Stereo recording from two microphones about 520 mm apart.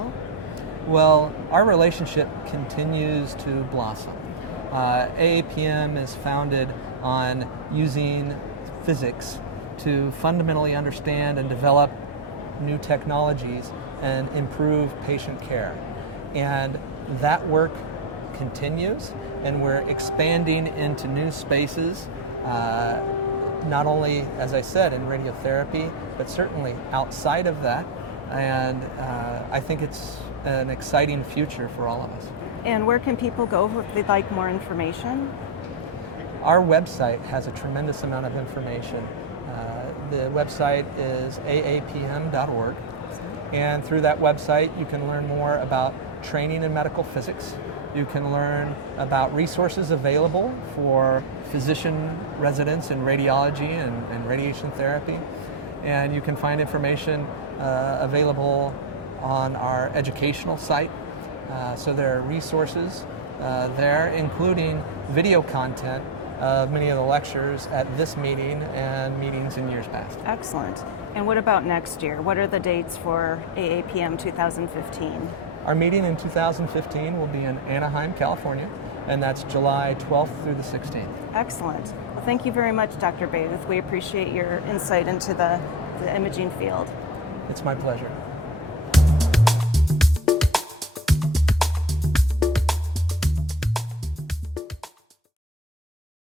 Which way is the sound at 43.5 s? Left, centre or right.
Right.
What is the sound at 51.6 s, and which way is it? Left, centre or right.
Speech, right.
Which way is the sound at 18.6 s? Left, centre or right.
Right.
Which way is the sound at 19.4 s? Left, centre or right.
Right.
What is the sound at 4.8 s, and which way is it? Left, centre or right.
Speech, right.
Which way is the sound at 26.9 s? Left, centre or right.
Right.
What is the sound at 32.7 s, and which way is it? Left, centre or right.
Speech, left.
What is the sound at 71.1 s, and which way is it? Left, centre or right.
Speech, left.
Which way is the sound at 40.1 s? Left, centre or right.
Right.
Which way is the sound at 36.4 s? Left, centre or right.
Right.